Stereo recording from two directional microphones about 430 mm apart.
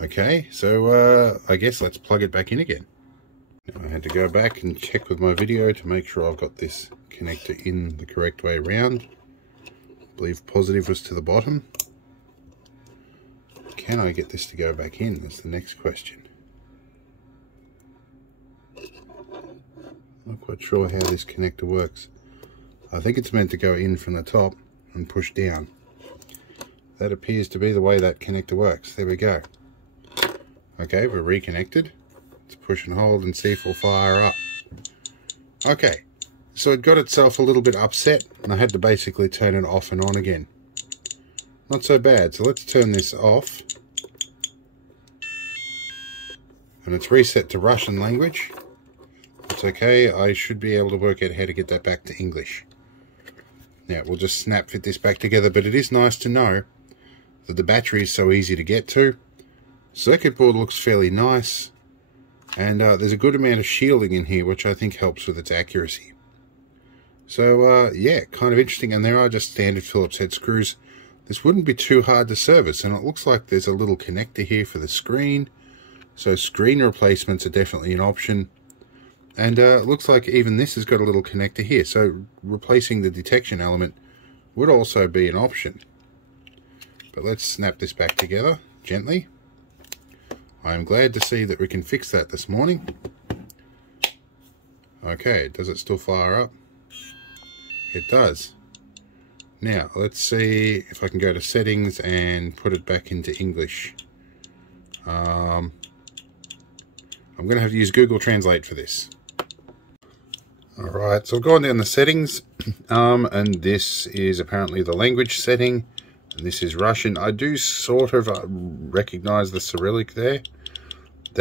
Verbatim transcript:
Okay, so uh, I guess let's plug it back in again. I had to go back and check with my video to make sure I've got this connector in the correct way around. I believe positive was to the bottom. Can I get this to go back in? That's the next question. Not quite sure how this connector works. I think it's meant to go in from the top and push down. That appears to be the way that connector works. There we go. Okay, we're reconnected. Let's push and hold and see if we'll fire up. Okay, so it got itself a little bit upset and I had to basically turn it off and on again. Not so bad, so let's turn this off. And it's reset to Russian language. It's okay, I should be able to work out how to get that back to English. Now, we'll just snap fit this back together, but it is nice to know that the battery is so easy to get to. Circuit board looks fairly nice, and uh, there's a good amount of shielding in here, which I think helps with its accuracy. So, uh, yeah, kind of interesting, and there are just standard Phillips head screws. This wouldn't be too hard to service, and it looks like there's a little connector here for the screen, so screen replacements are definitely an option. And uh, it looks like even this has got a little connector here, so replacing the detection element would also be an option. But let's snap this back together gently. I am glad to see that we can fix that this morning. Okay, does it still fire up? It does. Now, let's see if I can go to settings and put it back into English. Um, I'm going to have to use Google Translate for this. Alright, so I've gone down the settings, um, and this is apparently the language setting, and this is Russian. I do sort of uh, recognize the Cyrillic there.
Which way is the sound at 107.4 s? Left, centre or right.
Centre.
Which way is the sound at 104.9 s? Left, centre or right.
Centre.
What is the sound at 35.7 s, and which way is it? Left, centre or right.
Speech, centre.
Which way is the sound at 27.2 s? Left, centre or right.
Centre.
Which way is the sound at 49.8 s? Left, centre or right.
Centre.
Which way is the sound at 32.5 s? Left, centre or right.
Centre.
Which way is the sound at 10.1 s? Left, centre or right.
Centre.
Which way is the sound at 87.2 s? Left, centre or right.
Centre.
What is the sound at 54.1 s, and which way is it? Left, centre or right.
Speech, centre.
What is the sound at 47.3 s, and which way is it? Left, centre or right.
Speech, centre.